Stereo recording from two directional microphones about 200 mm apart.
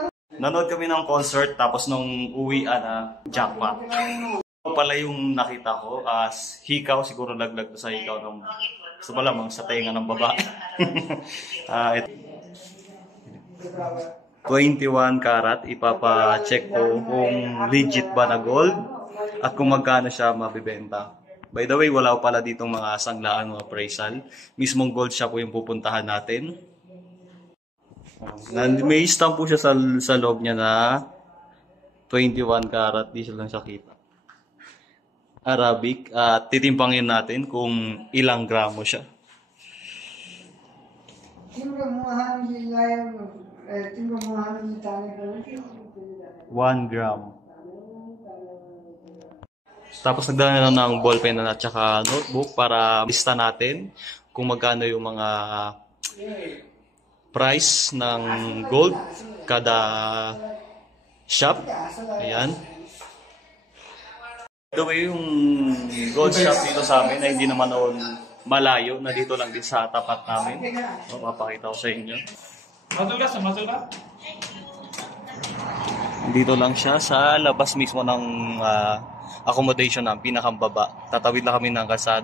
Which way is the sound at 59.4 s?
15° right (ahead or behind).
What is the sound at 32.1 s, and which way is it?
A man's voice, 5° right (ahead or behind).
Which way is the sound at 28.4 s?
Centre (ahead or behind).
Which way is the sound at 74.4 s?
Centre (ahead or behind).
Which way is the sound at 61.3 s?
15° right (ahead or behind).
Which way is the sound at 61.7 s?
Centre (ahead or behind).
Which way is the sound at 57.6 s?
Centre (ahead or behind).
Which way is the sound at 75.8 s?
Centre (ahead or behind).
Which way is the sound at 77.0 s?
Centre (ahead or behind).